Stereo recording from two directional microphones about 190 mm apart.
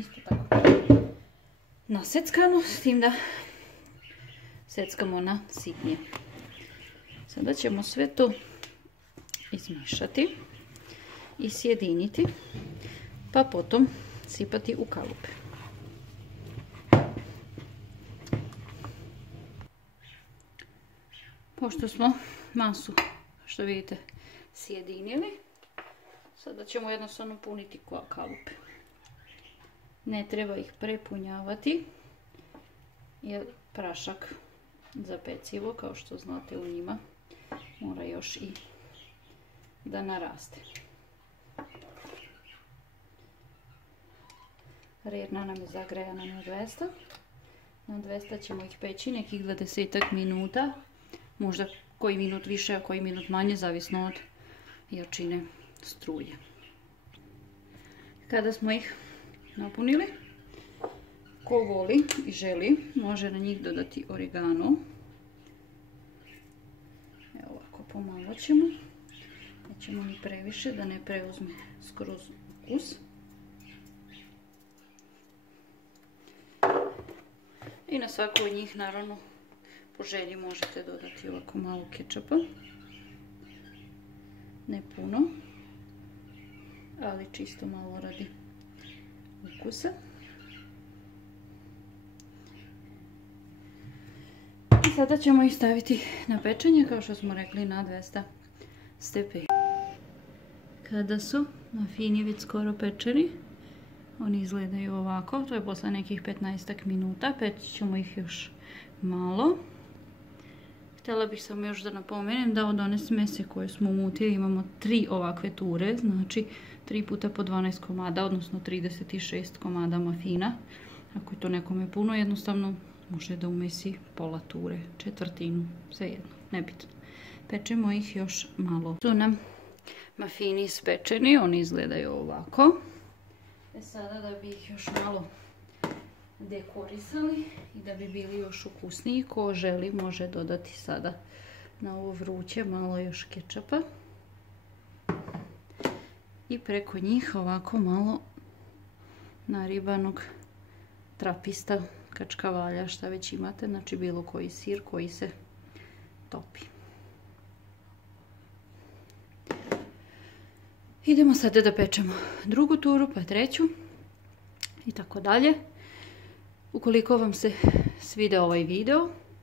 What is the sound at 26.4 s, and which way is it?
Speech, 30° left (ahead or behind).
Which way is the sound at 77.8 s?
50° left (ahead or behind).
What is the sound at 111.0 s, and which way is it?
Speech, centre (ahead or behind).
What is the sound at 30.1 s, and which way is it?
Speech, 35° left (ahead or behind).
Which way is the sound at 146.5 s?
55° left (ahead or behind).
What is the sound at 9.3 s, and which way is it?
Speech, 40° left (ahead or behind).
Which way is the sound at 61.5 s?
50° left (ahead or behind).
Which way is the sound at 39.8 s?
30° left (ahead or behind).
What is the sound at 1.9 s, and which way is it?
A woman's voice, 45° left (ahead or behind).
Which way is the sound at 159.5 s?
45° left (ahead or behind).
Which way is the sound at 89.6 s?
55° left (ahead or behind).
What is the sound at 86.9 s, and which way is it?
A woman's voice, 50° left (ahead or behind).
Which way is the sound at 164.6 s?
55° left (ahead or behind).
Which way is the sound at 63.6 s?
55° left (ahead or behind).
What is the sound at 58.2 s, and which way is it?
Speech, 50° left (ahead or behind).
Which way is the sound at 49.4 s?
50° left (ahead or behind).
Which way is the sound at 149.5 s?
55° left (ahead or behind).